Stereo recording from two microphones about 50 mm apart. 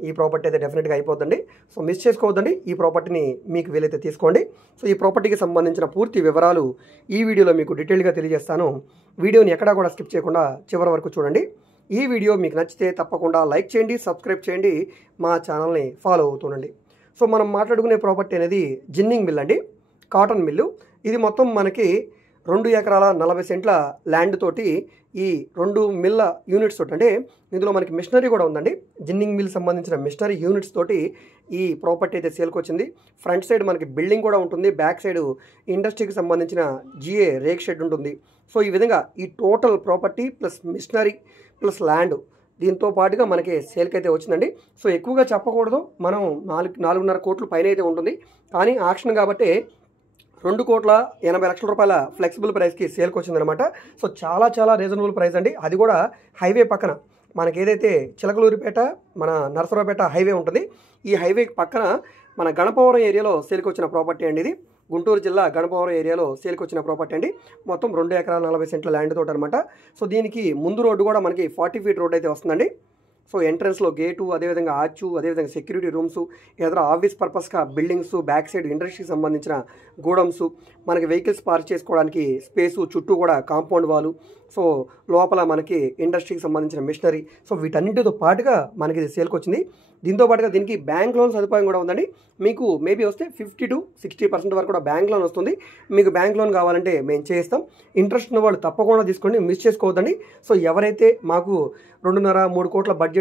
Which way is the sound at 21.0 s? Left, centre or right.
Right.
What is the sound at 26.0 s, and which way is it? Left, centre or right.
Speech, right.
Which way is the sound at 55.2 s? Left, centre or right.
Right.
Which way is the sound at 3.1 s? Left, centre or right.
Right.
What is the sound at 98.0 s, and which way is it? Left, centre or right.
Speech, right.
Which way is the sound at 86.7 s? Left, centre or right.
Right.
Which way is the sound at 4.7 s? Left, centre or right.
Right.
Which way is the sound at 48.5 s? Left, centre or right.
Right.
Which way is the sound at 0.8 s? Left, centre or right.
Right.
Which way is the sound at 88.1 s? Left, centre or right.
Right.